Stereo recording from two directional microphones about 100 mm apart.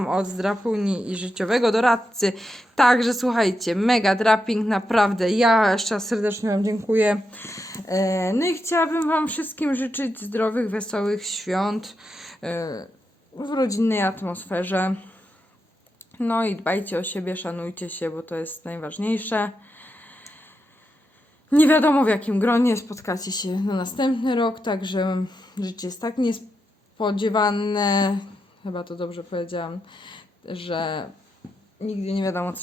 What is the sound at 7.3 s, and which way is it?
Speech, 30° left (ahead or behind).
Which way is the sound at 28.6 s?
60° left (ahead or behind).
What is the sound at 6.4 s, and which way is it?
Speech, 30° right (ahead or behind).